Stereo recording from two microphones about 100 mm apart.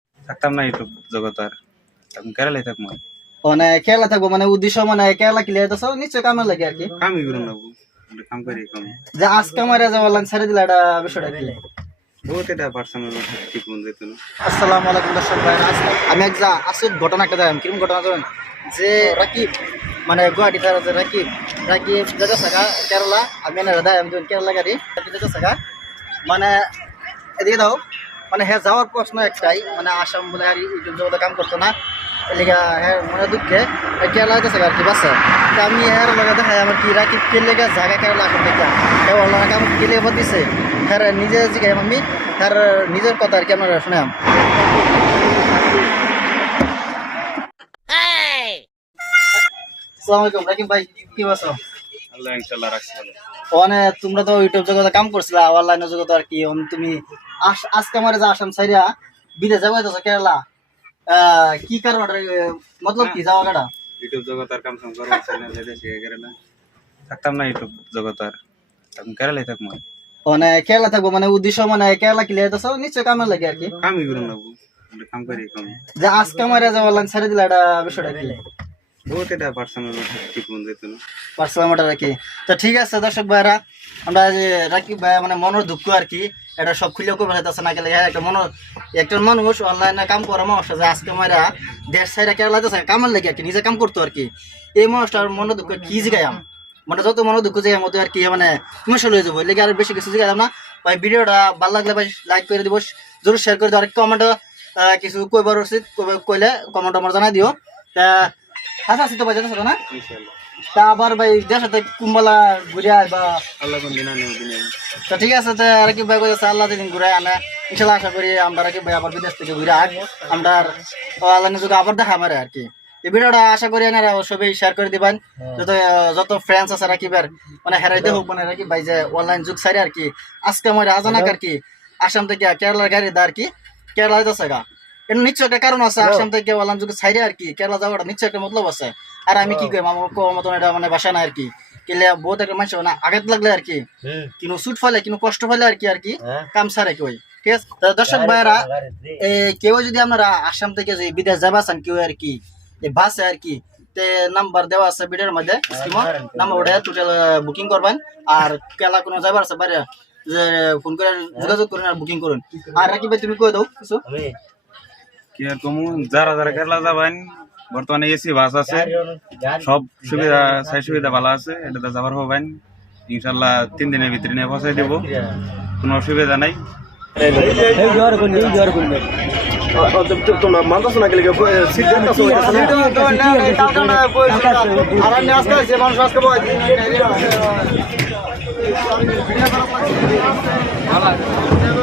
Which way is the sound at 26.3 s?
Centre (ahead or behind).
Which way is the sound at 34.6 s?
5° right (ahead or behind).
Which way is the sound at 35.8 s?
40° left (ahead or behind).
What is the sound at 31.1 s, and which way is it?
Speech, 40° left (ahead or behind).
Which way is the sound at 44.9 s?
35° right (ahead or behind).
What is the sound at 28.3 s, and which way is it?
Speech, 25° left (ahead or behind).